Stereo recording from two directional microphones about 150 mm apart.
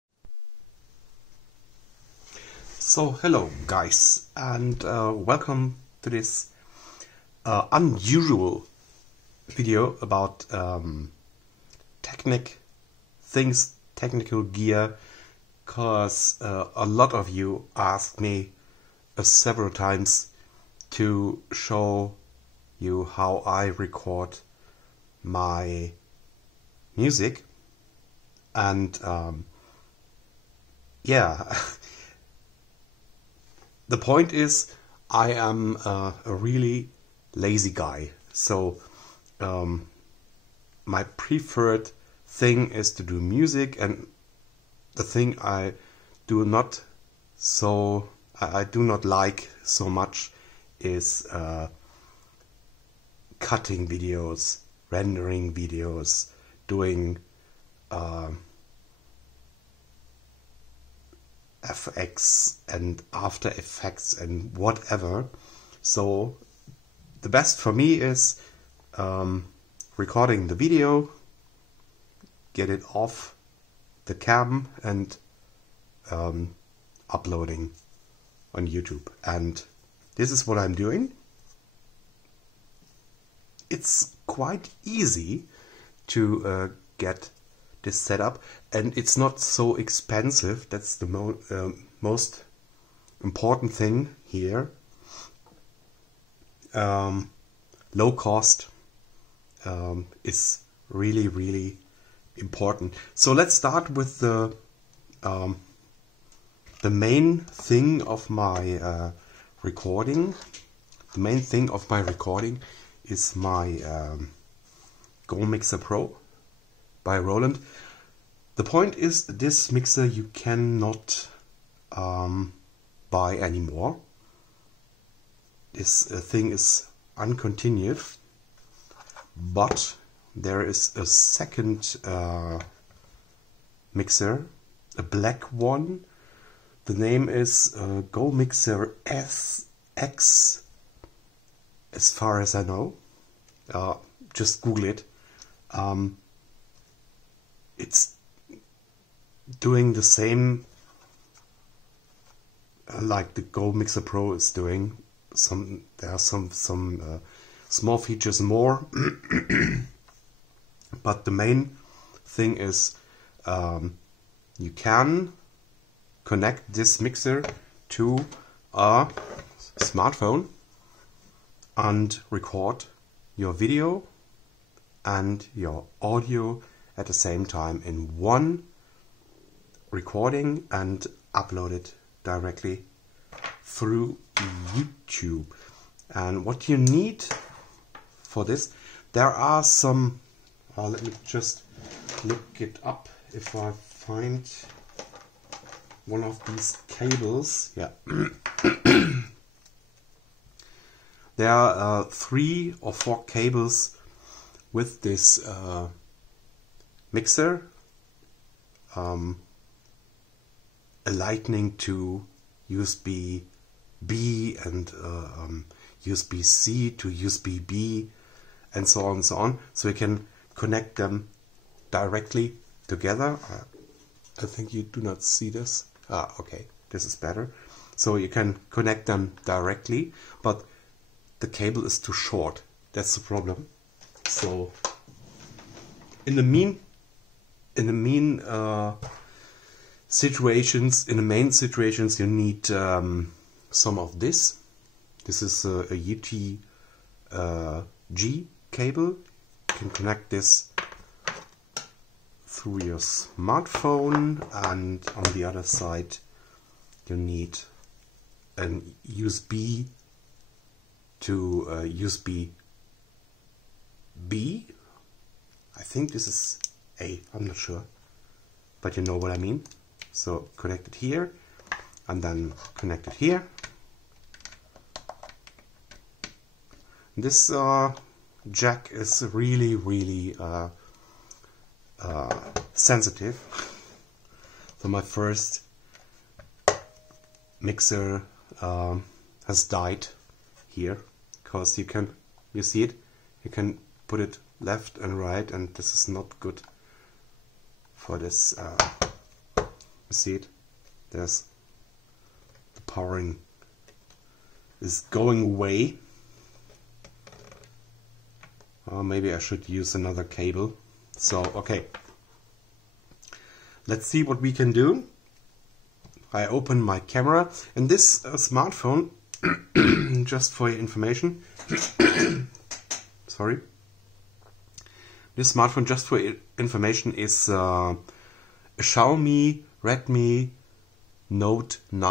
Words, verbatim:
So hello guys, and uh, welcome to this uh, unusual video about um, Technic things, technical gear, because uh, a lot of you asked me uh, several times to show you how I record my music, and um, yeah. The point is, I am uh, a really lazy guy, so um, my preferred thing is to do music, and the thing I do not so I do not like so much is uh, cutting videos, rendering videos, doing uh, F X and After Effects and whatever. So the best for me is um, recording the video, get it off the cam and um, uploading on YouTube. And this is what I'm doing. It's quite easy to uh, get this setup, and it's not so expensive. That's the mo uh, most important thing here. Um, low cost um, is really really important. So let's start with the um, the main thing of my uh, recording. The main thing of my recording is my um, Go Mixer Pro by Roland. The point is, this mixer you cannot um, buy anymore. This uh, thing is uncontinued, but there is a second uh, mixer, a black one. The name is uh, Go Mixer S X, as far as I know. Uh, just Google it. Um, it's doing the same uh, like the Go Mixer Pro is doing. Some there are some some uh, small features more, but the main thing is um, you can connect this mixer to a smartphone and record your video and your audio at the same time in one recording and upload it directly through YouTube. And what you need for this, there are some, oh, let me just look it up if I find one of these cables. Yeah. There are uh, three or four cables with this uh, mixer, um, a Lightning to U S B B and uh, um, U S B C to U S B B and so on and so on, so you can connect them directly together. uh, I think you do not see this. Ah, okay, this is better. So you can connect them directly, but the cable is too short. That's the problem. So in the mean in the mean uh, situations, in the main situations, you need um, some of this. This is a, a U T uh, G cable. You can connect this through your smartphone, and on the other side you need an U S B to uh, U S B B. I think this is A, I'm not sure, but you know what I mean. So connect it here and then connect it here. This uh, jack is really really uh, uh, sensitive. So my first mixer um, has died here, because you can, you see it, you can put it left and right, and this is not good for this. Uh, you see it, there's the powering is going away. Uh, maybe I should use another cable. So okay, let's see what we can do. I open my camera, and this uh, smartphone, just for your information, sorry, this smartphone, just for your information, is uh, a Xiaomi Redmi Note nine.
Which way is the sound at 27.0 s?
30° left (ahead or behind).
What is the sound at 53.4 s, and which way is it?
Speech, 25° left (ahead or behind).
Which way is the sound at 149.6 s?
25° left (ahead or behind).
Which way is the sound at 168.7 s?
30° left (ahead or behind).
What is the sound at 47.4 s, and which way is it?
Speech, 20° left (ahead or behind).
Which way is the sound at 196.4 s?
40° left (ahead or behind).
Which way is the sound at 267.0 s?
15° left (ahead or behind).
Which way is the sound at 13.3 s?
20° left (ahead or behind).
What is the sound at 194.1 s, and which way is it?
Speech, 45° left (ahead or behind).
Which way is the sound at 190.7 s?
45° left (ahead or behind).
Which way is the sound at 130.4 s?
20° left (ahead or behind).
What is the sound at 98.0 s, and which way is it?
Speech, 20° left (ahead or behind).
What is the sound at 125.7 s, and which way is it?
Speech, 20° left (ahead or behind).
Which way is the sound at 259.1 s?
20° left (ahead or behind).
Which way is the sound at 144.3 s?
20° left (ahead or behind).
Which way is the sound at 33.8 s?
25° left (ahead or behind).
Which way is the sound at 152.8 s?
25° left (ahead or behind).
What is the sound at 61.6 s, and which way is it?
Speech, 20° left (ahead or behind).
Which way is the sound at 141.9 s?
20° left (ahead or behind).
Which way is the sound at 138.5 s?
10° left (ahead or behind).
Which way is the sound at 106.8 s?
30° left (ahead or behind).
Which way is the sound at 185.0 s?
25° left (ahead or behind).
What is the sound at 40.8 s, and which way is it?
Speech, 20° left (ahead or behind).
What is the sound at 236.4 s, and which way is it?
Speech, 30° left (ahead or behind).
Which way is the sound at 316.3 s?
25° left (ahead or behind).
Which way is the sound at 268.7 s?
20° left (ahead or behind).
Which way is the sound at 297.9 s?
15° left (ahead or behind).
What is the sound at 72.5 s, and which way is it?
Speech, 20° left (ahead or behind).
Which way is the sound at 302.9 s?
25° left (ahead or behind).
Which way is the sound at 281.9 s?
25° left (ahead or behind).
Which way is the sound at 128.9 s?
20° left (ahead or behind).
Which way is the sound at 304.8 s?
25° left (ahead or behind).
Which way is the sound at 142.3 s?
20° left (ahead or behind).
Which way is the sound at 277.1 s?
20° left (ahead or behind).